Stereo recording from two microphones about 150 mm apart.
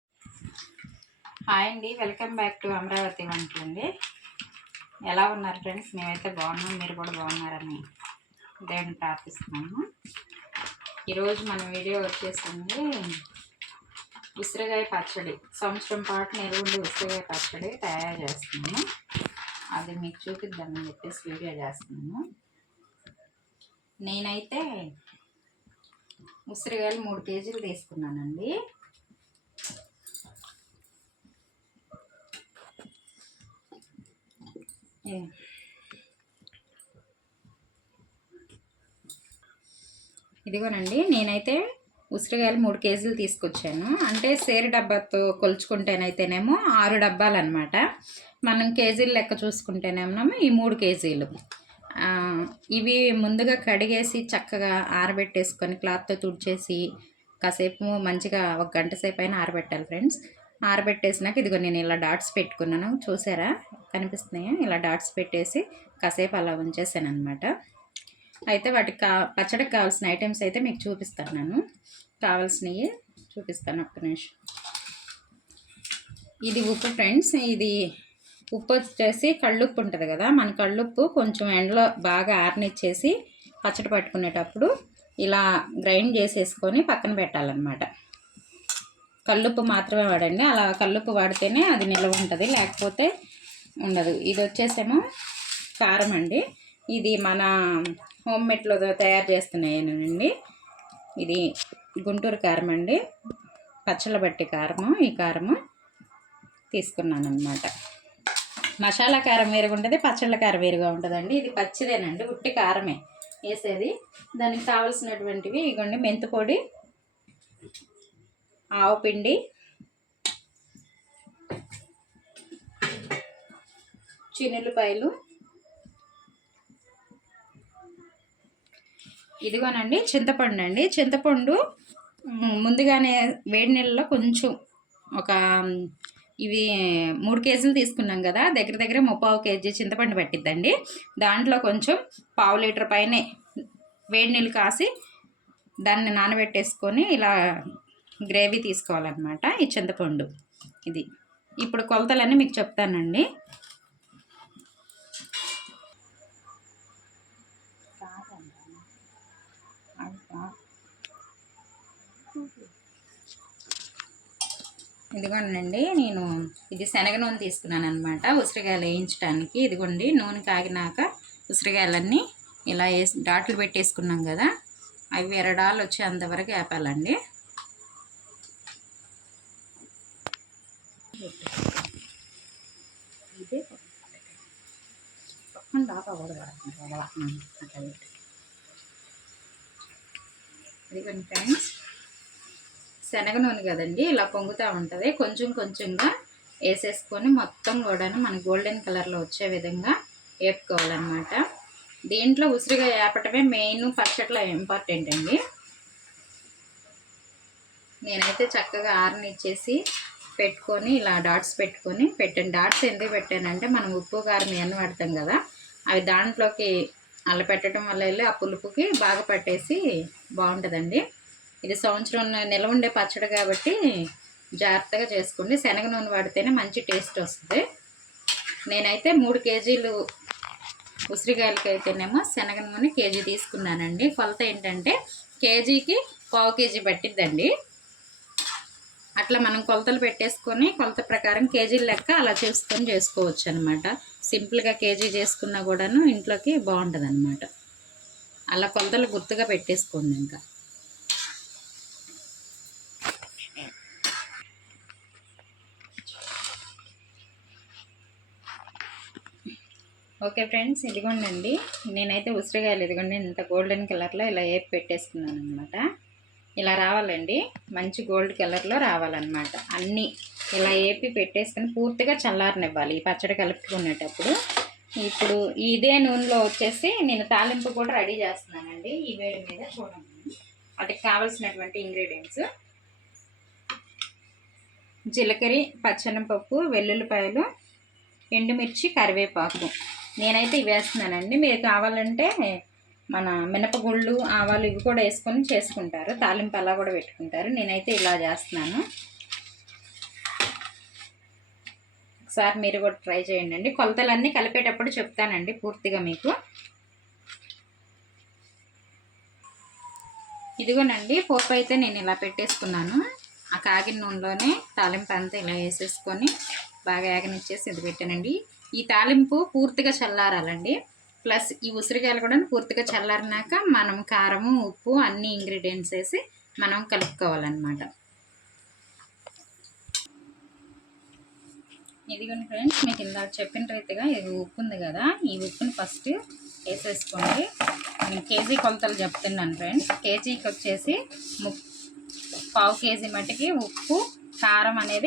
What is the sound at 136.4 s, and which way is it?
A woman's voice, 80° right.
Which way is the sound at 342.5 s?
25° right (ahead or behind).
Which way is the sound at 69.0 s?
80° right.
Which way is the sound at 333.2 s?
35° right (ahead or behind).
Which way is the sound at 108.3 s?
35° right (ahead or behind).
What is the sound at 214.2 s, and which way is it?
Speech, 75° right (ahead or behind).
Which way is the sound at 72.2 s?
80° right.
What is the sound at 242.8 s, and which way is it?
Speech, 85° right.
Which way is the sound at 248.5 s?
75° right (ahead or behind).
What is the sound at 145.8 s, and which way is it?
A woman's voice, 70° right (ahead or behind).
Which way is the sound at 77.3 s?
60° right (ahead or behind).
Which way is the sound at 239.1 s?
90° right.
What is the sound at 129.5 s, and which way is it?
A woman's voice, 35° right (ahead or behind).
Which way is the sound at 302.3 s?
30° right (ahead or behind).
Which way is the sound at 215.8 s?
85° right.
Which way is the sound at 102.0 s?
45° right (ahead or behind).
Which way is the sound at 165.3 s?
70° right (ahead or behind).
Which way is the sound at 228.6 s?
70° right (ahead or behind).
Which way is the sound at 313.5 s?
90° right.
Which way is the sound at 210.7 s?
70° right (ahead or behind).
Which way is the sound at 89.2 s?
35° right (ahead or behind).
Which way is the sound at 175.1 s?
90° right.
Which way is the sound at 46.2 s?
75° right (ahead or behind).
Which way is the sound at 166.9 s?
90° right.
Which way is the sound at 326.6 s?
75° right (ahead or behind).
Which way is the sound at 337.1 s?
20° right (ahead or behind).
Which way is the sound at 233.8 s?
90° right.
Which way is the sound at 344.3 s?
25° right (ahead or behind).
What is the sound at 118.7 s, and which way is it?
Speech, 35° right (ahead or behind).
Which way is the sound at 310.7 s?
60° right (ahead or behind).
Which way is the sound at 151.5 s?
50° right (ahead or behind).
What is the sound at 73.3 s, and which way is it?
Speech, 65° right (ahead or behind).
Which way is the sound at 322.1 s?
85° right.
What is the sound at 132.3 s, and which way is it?
A woman's voice, 90° right.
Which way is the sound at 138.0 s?
70° right (ahead or behind).